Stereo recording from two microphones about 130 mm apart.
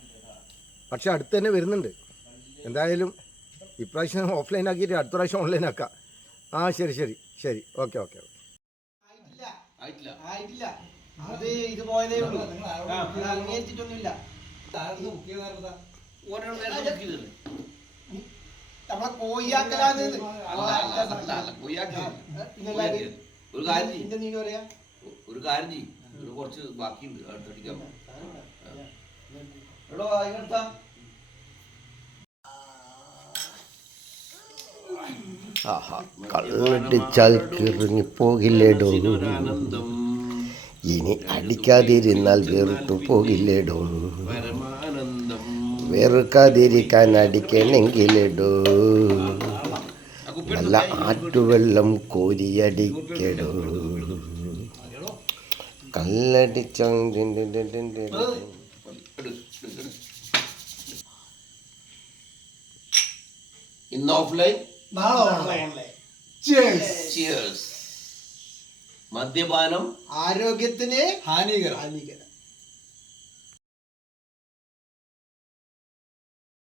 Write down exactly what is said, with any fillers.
പക്ഷെ അടുത്ത് തന്നെ വരുന്നുണ്ട്. എന്തായാലും ഇപ്രാവശ്യം ഓഫ്ലൈൻ ആക്കിയിട്ട് അടുത്ത പ്രാവശ്യം ഓൺലൈൻ ആക്കാം. ആ ശരി ശരി ശരി ഓക്കെ ഓക്കെ ഓക്കെ. അത് ഇത് പോയതേ ഉള്ളൂ, അംഗീകരിച്ചിട്ടൊന്നുമില്ല. നമ്മളെ കോയ്യാക്കലാന്ന് ഒരു കാര്യം നീ പറയാ ഒരു കാര്യം ചെയ്യും, കുറച്ച് ബാക്കിയുണ്ട് അടുത്തടിക്കാൻ. എടോ അതിനെടുത്താ കള്ളടിച്ചാൽ കിറങ്ങിപ്പോകില്ലേടോ, ഇനി അടിക്കാതിരുന്നാൽ വെറുത്തു പോകില്ലേടോ, വെറുക്കാതിരിക്കാൻ അടിക്കണമെങ്കിലേടോ നല്ല ആറ്റുവെള്ളം കോരിയടിക്കടോ. കള്ളടിച്ച ഇന്ന് ഓഫ്ലൈൻ മദ്യപാനം ആരോഗ്യത്തിന് ഹാനികരം.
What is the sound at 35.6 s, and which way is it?
Speech, 15° right (ahead or behind).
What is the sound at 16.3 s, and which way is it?
A man's voice, 5° right (ahead or behind).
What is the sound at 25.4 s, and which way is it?
A man's voice, centre (ahead or behind).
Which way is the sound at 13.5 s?
Centre (ahead or behind).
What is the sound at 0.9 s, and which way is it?
Speech, 15° left (ahead or behind).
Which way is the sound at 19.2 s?
25° left (ahead or behind).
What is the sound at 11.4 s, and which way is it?
A man's voice, 25° left (ahead or behind).